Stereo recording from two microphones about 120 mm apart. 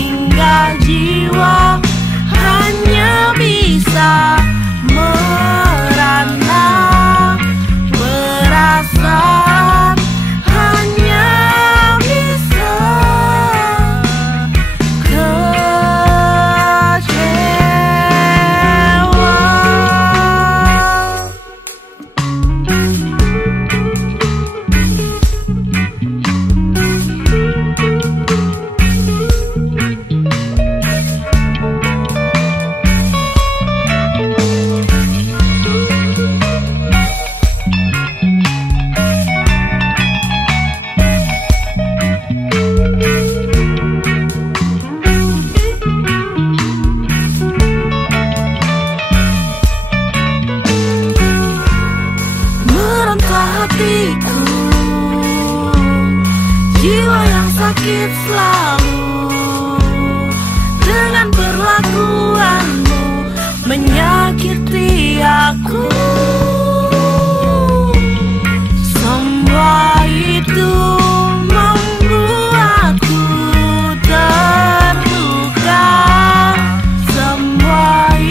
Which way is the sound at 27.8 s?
15° left (ahead or behind).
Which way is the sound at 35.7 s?
15° right (ahead or behind).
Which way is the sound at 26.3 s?
5° left (ahead or behind).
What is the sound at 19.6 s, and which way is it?
Music, 15° left (ahead or behind).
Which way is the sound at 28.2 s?
5° left (ahead or behind).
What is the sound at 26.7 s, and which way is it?
Music, 15° left (ahead or behind).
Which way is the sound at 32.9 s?
15° left (ahead or behind).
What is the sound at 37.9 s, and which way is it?
Music, 5° left (ahead or behind).